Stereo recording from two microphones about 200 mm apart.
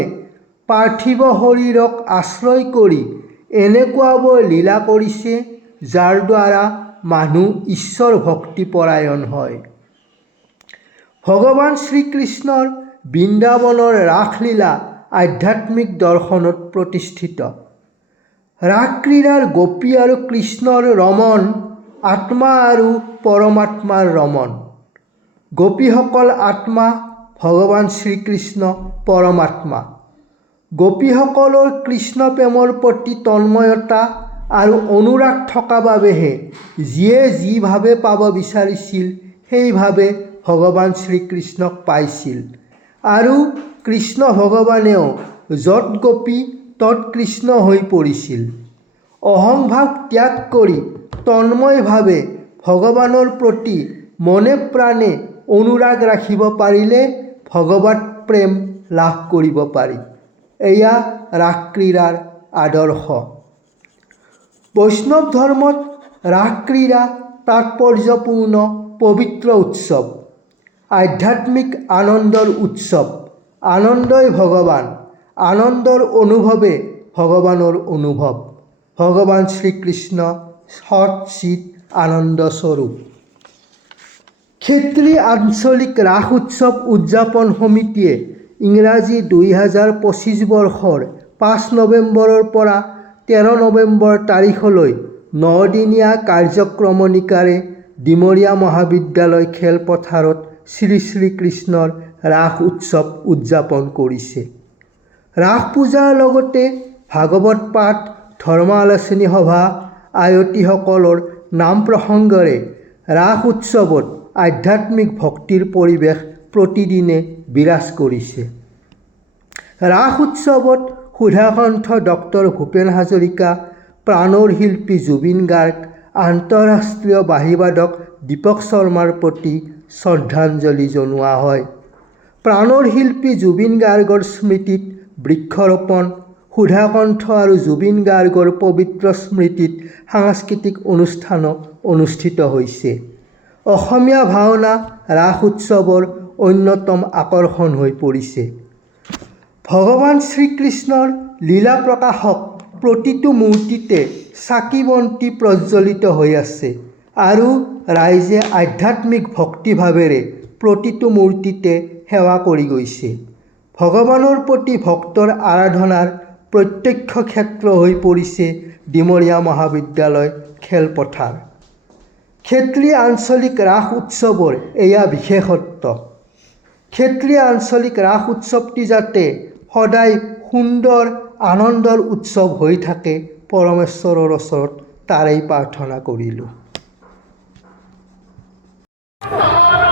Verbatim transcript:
পাৰ্থিৱ শৰীৰক আশ্ৰয় কৰি এনেকুৱাবোৰ লীলা কৰিছে যাৰ দ্বাৰা মানুহ ঈশ্বৰ ভক্তিপৰায়ণ হয়। ভগৱান শ্ৰীকৃষ্ণৰ বৃন্দাবনৰ ৰাসলীলা আধ্যাত্মিক দৰ্শনত প্ৰতিষ্ঠিত। ৰাসক্ৰীড়াৰ গোপী আৰু কৃষ্ণৰ ৰমণ আত্মা আৰু পৰমাত্মাৰ ৰমণ। গোপীসকল আত্মা, ভগৱান শ্ৰীকৃষ্ণ পৰমাত্মা। গোপীসকলৰ কৃষ্ণ প্ৰেমৰ প্ৰতি তন্ময়তা আৰু অনুৰাগ থকা বাবেহে যিয়ে যিভাৱে পাব বিচাৰিছিল সেইভাৱে ভগৱান শ্ৰীকৃষ্ণক পাইছিল আৰু কৃষ্ণ ভগৱানেও য'ত গোপী তত কৃষ্ণ হৈ পৰিছিল। অহংভাৱ ত্যাগ কৰি তন্ময়ভাৱে ভগৱানৰ প্ৰতি মনে প্ৰাণে অনুৰাগ ৰাখিব পাৰিলে ভগৱত প্ৰেম লাভ কৰিব পাৰি। এয়া ৰাসক্ৰীড়াৰ আদৰ্শ। বৈষ্ণৱ ধৰ্মত ৰাসক্ৰীড়া তাৎপৰ্যপূৰ্ণ পবিত্ৰ উৎসৱ, আধ্যাত্মিক আনন্দৰ উৎসৱ। আনন্দই ভগৱান, আনন্দৰ অনুভৱে ভগৱানৰ অনুভৱ। ভগৱান শ্ৰীকৃষ্ণ সৎ চিত আনন্দ স্বৰূপ। ক্ষেত্ৰী আঞ্চলিক ৰাস উৎসৱ উদযাপন সমিতিয়ে ইংৰাজী দুই হাজাৰ পঁচিছ বৰ্ষৰ পাঁচ নৱেম্বৰৰ পৰা তেৰ নৱেম্বৰ তাৰিখলৈ নদিনীয়া কাৰ্যক্ৰমণিকাৰে ডিমৰীয়া মহাবিদ্যালয় খেলপথাৰত শ্ৰী শ্ৰীকৃষ্ণৰ ৰাস উৎসৱ উদযাপন কৰিছে। ৰাস পূজাৰ লগতে ভাগৱত পাঠ, ধৰ্মালোচনী সভা, আয়তীসকলৰ নাম প্ৰসংগৰে ৰাস উৎসৱত আধ্যাত্মিক ভক্তিৰ পৰিৱেশ প্ৰতিদিনে বিৰাজ কৰিছে। ৰাস উৎসৱত সুধাকণ্ঠ ডক্টৰ ভূপেন হাজৰিকা, প্ৰাণৰ শিল্পী জুবিন গাৰ্গ, আন্তঃৰাষ্ট্ৰীয় বাঁহীবাদক দীপক শৰ্মাৰ প্ৰতি শ্ৰদ্ধাঞ্জলি জনোৱা হয়। প্ৰাণৰ শিল্পী জুবিন গাৰ্গৰ স্মৃতিত বৃক্ষৰোপণ, সুধাকণ্ঠ আৰু জুবিন গাৰ্গৰ পবিত্ৰ স্মৃতিত সাংস্কৃতিক অনুষ্ঠানো অনুষ্ঠিত হৈছে। অসমীয়া ভাওনা ৰাস উৎসৱৰ অন্যতম আকৰ্ষণ হৈ পৰিছে। ভগৱান শ্ৰীকৃষ্ণৰ লীলা প্ৰকাশক প্ৰতিটো মূৰ্তিতে চাকি বন্তি প্ৰজ্বলিত হৈ আছে আৰু ৰাইজে আধ্যাত্মিক ভক্তিভাৱেৰে প্ৰতিটো মূৰ্তিতে সেৱা কৰি গৈছে। ভগৱানৰ প্ৰতি ভক্তৰ আৰাধনাৰ প্ৰত্যক্ষ ক্ষেত্ৰ হৈ পৰিছে ডিমৰীয়া মহাবিদ্যালয় খেলপথাৰ। ক্ষেত্ৰী আঞ্চলিক ৰাস উৎসৱৰ এয়া বিশেষত্ব। ক্ষেত্ৰী আঞ্চলিক ৰাস উৎসৱটি যাতে সদায় সুন্দৰ আনন্দৰ উৎসৱ হৈ থাকে, পৰমেশ্বৰৰ ওচৰত তাৰেই প্ৰাৰ্থনা কৰিলোঁ।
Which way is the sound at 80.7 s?
15° right (ahead or behind).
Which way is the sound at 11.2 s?
10° right (ahead or behind).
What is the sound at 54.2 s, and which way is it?
A woman's voice, 10° right (ahead or behind).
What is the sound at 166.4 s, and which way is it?
A man's voice, 15° right (ahead or behind).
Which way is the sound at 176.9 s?
15° right (ahead or behind).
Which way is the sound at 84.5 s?
20° right (ahead or behind).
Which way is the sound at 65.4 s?
15° right (ahead or behind).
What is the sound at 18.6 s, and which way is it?
Speech, 10° right (ahead or behind).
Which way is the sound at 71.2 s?
15° right (ahead or behind).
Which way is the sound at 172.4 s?
15° right (ahead or behind).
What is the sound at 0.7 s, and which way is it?
Speech, 10° right (ahead or behind).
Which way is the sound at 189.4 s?
65° left (ahead or behind).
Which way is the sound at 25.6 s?
10° right (ahead or behind).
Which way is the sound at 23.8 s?
10° right (ahead or behind).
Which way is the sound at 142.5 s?
10° right (ahead or behind).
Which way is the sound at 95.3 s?
15° right (ahead or behind).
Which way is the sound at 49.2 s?
10° right (ahead or behind).